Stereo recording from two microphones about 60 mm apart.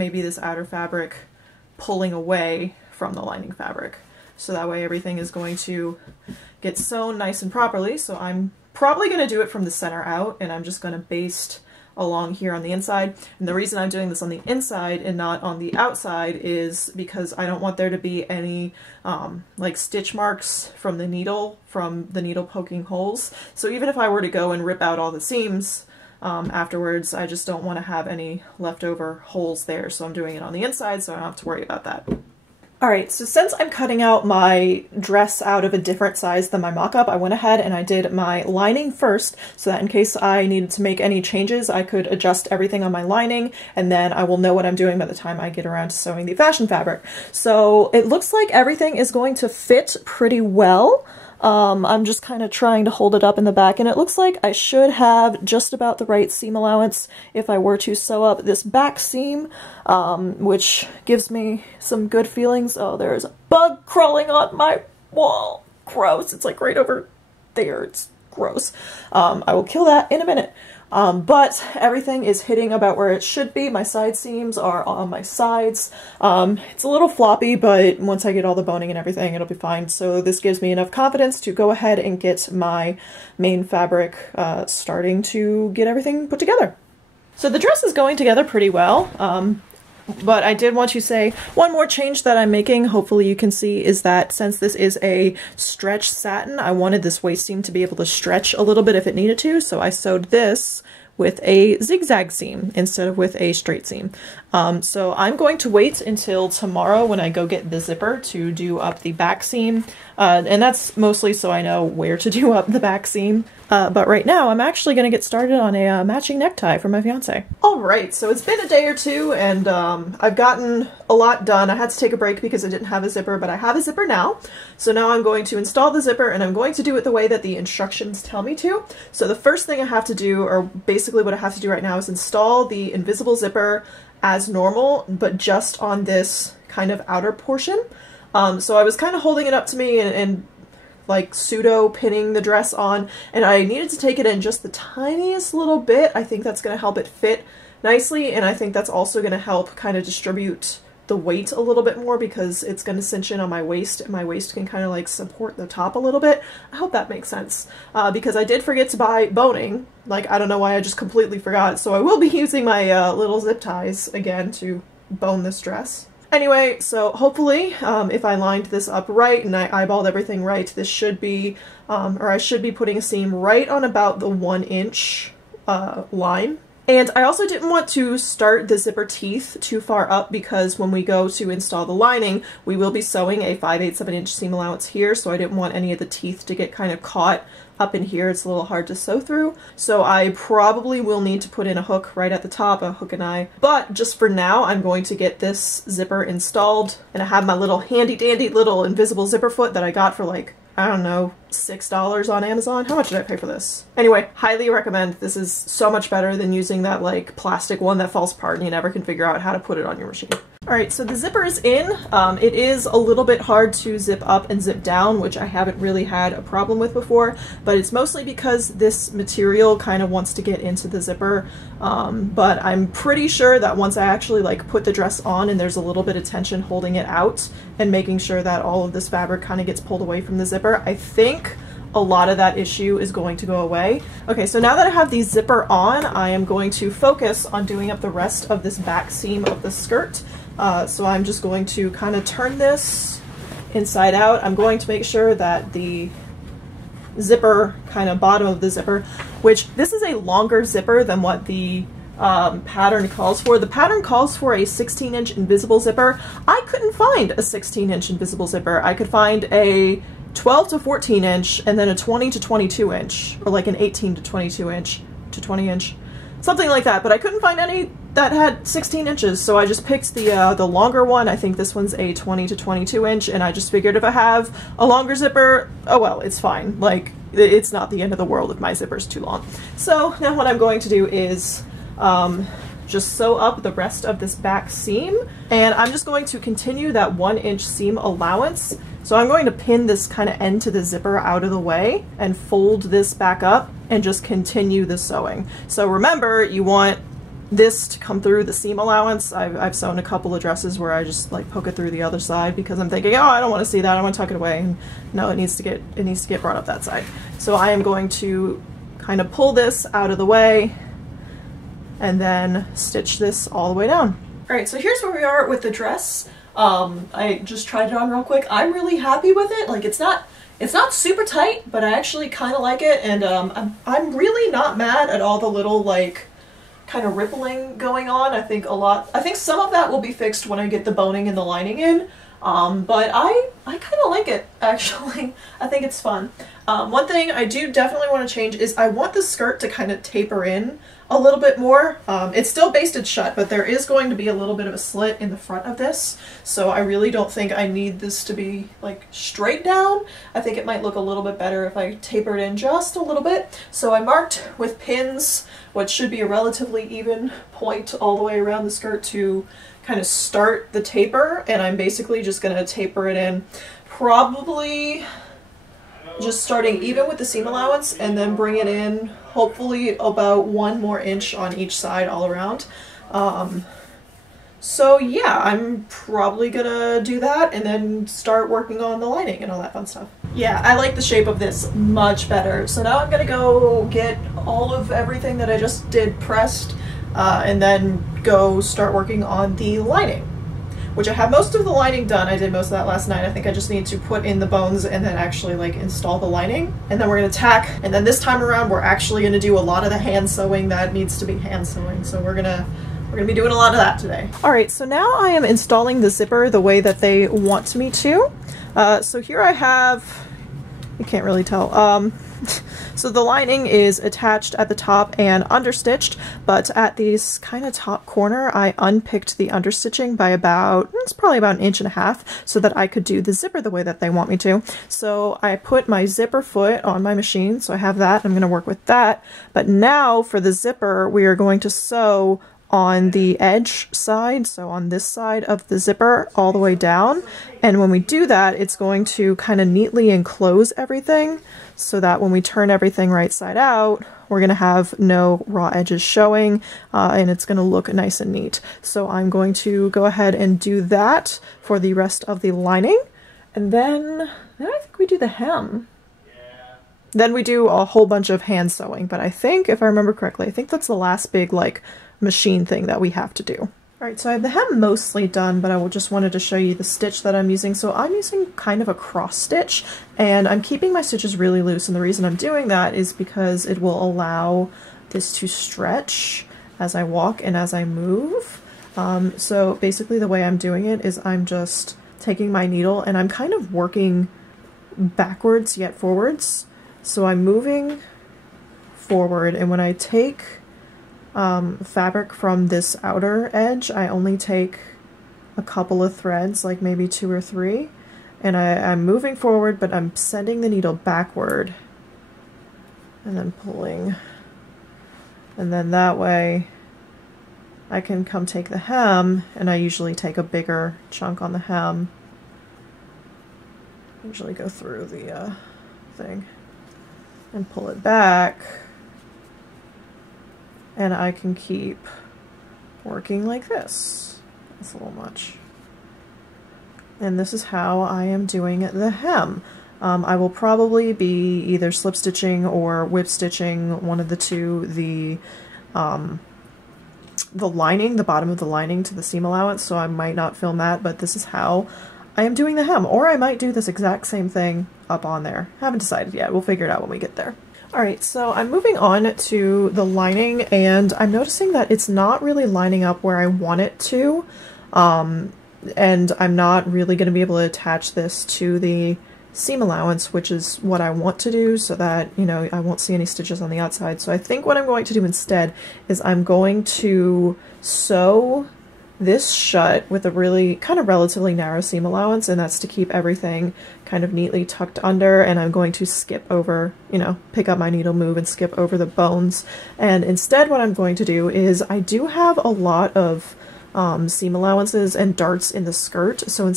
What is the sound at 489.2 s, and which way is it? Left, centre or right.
Speech, left.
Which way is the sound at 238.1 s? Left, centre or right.
Left.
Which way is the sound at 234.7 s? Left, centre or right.
Left.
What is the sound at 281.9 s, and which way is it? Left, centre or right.
Speech, left.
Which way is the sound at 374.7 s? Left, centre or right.
Centre.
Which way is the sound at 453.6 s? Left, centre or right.
Left.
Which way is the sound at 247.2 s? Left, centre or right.
Left.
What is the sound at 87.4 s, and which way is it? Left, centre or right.
Speech, centre.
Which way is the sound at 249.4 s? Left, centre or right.
Left.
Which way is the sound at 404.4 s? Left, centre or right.
Left.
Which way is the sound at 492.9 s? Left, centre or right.
Left.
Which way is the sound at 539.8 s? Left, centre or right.
Left.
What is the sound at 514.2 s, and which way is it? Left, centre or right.
Speech, left.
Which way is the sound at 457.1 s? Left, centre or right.
Left.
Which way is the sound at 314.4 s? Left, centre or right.
Centre.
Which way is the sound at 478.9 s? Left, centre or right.
Left.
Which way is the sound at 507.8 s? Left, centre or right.
Left.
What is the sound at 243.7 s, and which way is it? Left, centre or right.
Speech, left.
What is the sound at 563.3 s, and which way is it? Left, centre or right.
Speech, left.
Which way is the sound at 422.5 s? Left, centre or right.
Left.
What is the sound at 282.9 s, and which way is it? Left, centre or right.
A woman's voice, left.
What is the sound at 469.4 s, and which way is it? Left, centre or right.
Speech, left.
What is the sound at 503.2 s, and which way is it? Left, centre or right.
Speech, left.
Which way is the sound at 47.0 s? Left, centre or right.
Left.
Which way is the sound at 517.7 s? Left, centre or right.
Left.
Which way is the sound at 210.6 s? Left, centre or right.
Left.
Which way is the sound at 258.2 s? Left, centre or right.
Left.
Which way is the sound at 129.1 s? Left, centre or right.
Left.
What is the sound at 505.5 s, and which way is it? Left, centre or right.
Speech, left.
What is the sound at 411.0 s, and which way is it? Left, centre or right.
Speech, left.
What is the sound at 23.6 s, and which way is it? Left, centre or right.
Speech, left.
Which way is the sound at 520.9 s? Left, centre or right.
Left.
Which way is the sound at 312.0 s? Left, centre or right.
Left.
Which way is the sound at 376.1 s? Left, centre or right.
Centre.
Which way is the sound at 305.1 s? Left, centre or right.
Left.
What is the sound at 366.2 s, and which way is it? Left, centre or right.
Speech, centre.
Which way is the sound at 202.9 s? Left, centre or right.
Left.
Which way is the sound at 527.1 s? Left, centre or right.
Left.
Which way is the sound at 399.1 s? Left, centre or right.
Centre.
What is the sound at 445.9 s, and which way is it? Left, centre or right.
Speech, left.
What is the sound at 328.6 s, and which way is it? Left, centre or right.
A woman's voice, centre.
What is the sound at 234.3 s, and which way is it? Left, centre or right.
A woman's voice, left.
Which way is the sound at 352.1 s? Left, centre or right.
Centre.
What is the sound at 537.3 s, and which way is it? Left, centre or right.
Speech, left.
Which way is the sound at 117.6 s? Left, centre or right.
Left.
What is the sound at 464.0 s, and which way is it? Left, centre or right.
Speech, left.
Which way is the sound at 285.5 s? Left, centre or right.
Left.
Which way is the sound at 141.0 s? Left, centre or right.
Left.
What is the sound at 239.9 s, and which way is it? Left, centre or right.
Speech, left.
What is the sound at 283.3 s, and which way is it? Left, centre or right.
Speech, left.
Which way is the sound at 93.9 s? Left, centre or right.
Right.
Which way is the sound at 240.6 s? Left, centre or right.
Left.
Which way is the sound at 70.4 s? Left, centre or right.
Left.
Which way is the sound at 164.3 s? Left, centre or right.
Left.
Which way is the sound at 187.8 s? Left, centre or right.
Left.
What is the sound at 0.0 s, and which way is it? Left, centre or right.
A woman's voice, left.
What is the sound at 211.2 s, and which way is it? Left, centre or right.
A woman's voice, left.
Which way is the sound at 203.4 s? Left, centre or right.
Left.